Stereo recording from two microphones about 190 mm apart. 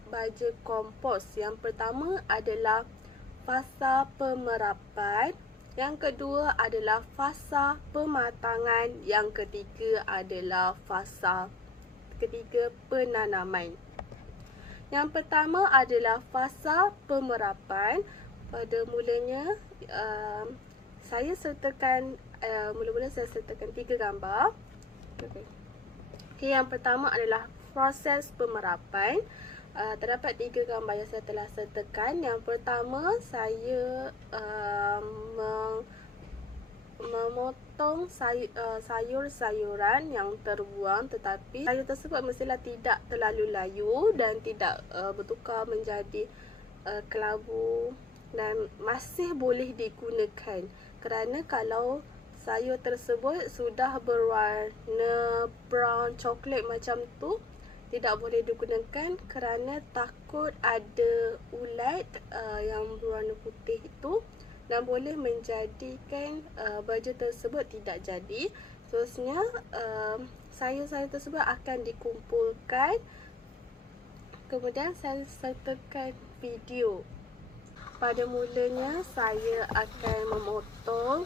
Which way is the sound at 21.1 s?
25° right (ahead or behind).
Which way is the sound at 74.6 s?
25° right (ahead or behind).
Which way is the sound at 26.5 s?
25° right (ahead or behind).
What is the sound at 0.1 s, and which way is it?
A woman's voice, 20° right (ahead or behind).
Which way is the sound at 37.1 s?
25° right (ahead or behind).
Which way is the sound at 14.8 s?
25° right (ahead or behind).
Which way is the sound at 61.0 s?
25° right (ahead or behind).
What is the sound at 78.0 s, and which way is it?
A woman's voice, 25° right (ahead or behind).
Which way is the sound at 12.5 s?
25° right (ahead or behind).